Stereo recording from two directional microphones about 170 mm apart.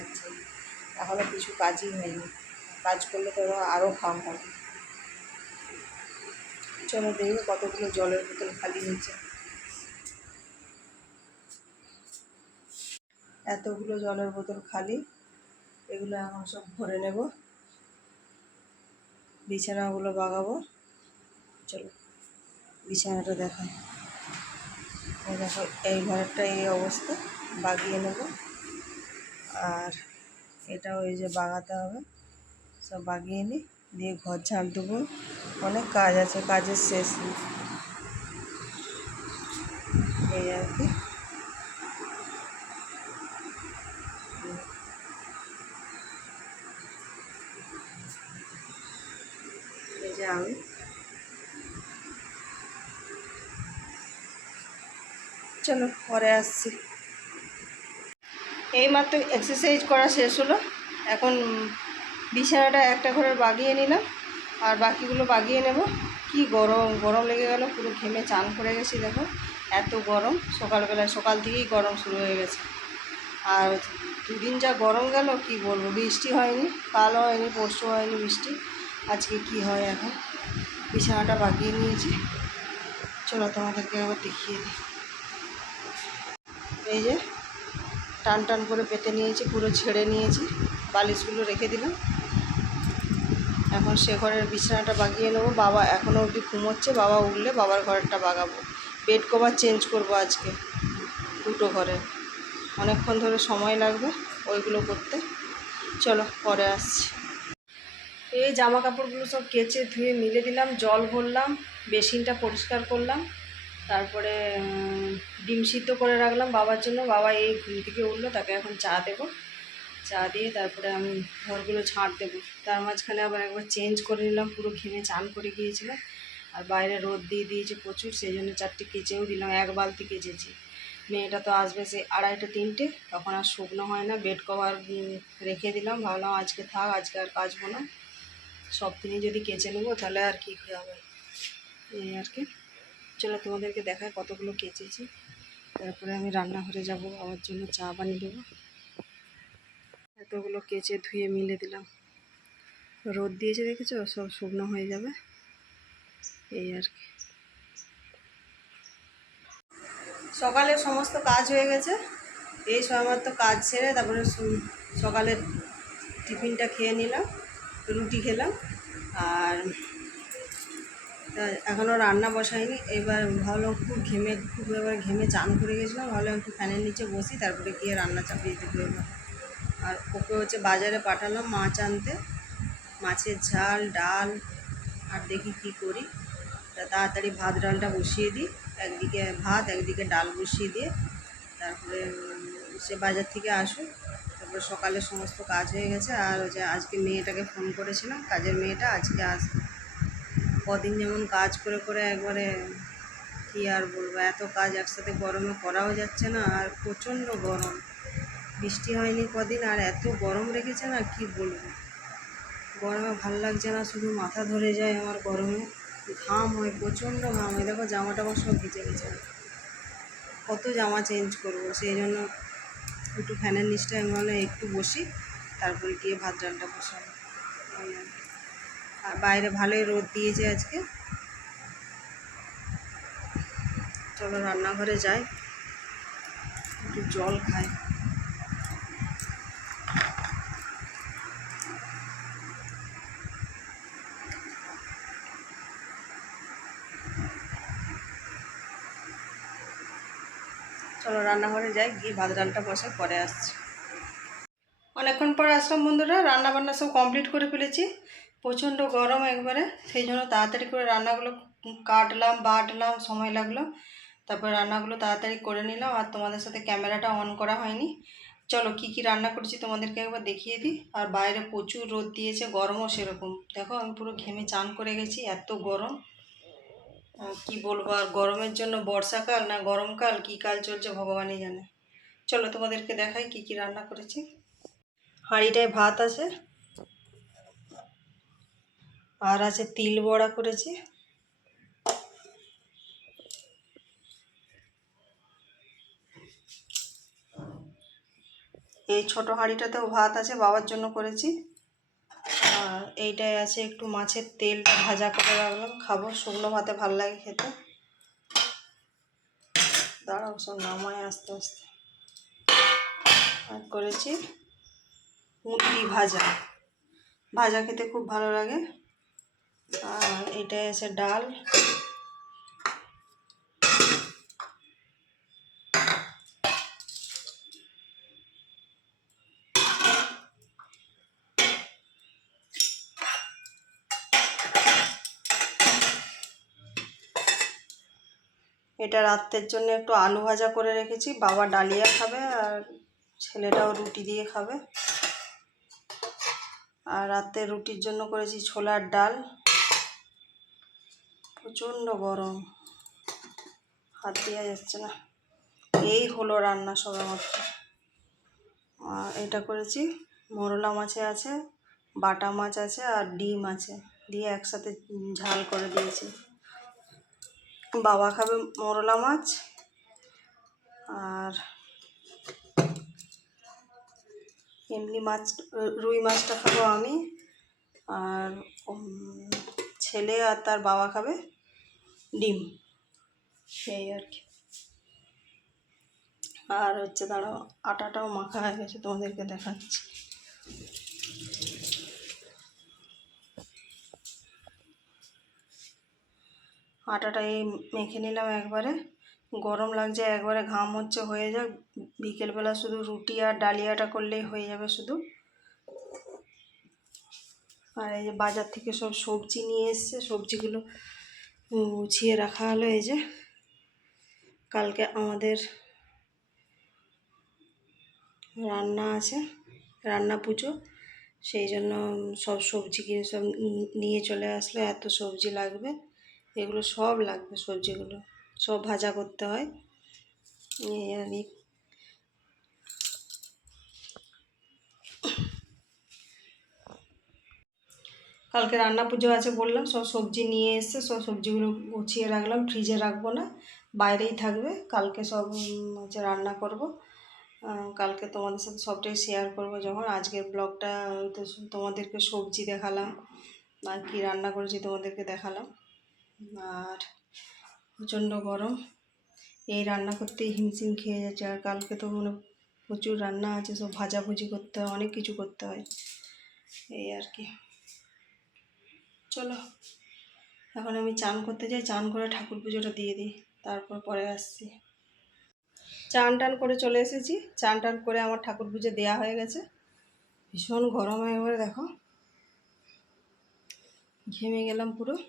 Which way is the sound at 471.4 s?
10° left (ahead or behind).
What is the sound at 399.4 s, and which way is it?
Speech, 5° right (ahead or behind).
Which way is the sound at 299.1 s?
5° right (ahead or behind).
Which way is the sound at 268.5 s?
10° left (ahead or behind).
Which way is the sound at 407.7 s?
10° left (ahead or behind).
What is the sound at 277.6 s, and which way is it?
Speech, 10° left (ahead or behind).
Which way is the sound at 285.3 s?
10° left (ahead or behind).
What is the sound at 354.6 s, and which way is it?
Speech, 10° right (ahead or behind).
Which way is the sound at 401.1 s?
15° left (ahead or behind).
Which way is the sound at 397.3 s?
10° right (ahead or behind).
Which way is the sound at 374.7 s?
15° left (ahead or behind).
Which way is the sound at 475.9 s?
15° left (ahead or behind).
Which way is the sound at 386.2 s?
15° left (ahead or behind).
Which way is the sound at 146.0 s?
10° left (ahead or behind).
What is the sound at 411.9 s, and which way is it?
Speech, 15° left (ahead or behind).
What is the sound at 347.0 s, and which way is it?
Speech, 10° left (ahead or behind).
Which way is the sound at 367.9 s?
15° left (ahead or behind).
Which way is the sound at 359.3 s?
10° left (ahead or behind).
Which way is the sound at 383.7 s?
10° left (ahead or behind).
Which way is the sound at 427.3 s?
15° left (ahead or behind).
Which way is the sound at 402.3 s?
5° right (ahead or behind).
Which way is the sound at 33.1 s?
10° left (ahead or behind).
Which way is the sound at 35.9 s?
15° left (ahead or behind).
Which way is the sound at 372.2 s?
10° left (ahead or behind).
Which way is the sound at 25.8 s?
15° left (ahead or behind).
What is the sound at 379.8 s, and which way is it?
Speech, 10° left (ahead or behind).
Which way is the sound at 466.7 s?
10° left (ahead or behind).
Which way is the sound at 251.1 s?
5° left (ahead or behind).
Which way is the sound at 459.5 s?
15° left (ahead or behind).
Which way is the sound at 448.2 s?
15° left (ahead or behind).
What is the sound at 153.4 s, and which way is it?
Speech, 15° left (ahead or behind).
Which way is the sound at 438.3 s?
10° left (ahead or behind).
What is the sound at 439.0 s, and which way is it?
Speech, 15° left (ahead or behind).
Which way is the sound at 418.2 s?
20° left (ahead or behind).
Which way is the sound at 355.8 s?
15° left (ahead or behind).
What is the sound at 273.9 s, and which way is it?
Speech, 10° left (ahead or behind).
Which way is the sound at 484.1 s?
15° left (ahead or behind).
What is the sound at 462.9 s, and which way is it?
A woman's voice, 15° left (ahead or behind).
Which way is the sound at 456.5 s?
15° left (ahead or behind).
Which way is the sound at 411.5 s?
10° left (ahead or behind).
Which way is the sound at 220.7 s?
15° left (ahead or behind).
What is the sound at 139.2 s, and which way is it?
Speech, 15° left (ahead or behind).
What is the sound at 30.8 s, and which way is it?
Speech, 5° left (ahead or behind).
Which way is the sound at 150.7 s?
15° left (ahead or behind).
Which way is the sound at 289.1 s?
10° left (ahead or behind).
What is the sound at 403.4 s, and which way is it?
Speech, 15° left (ahead or behind).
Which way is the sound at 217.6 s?
15° left (ahead or behind).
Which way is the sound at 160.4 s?
10° left (ahead or behind).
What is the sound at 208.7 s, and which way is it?
Speech, 10° left (ahead or behind).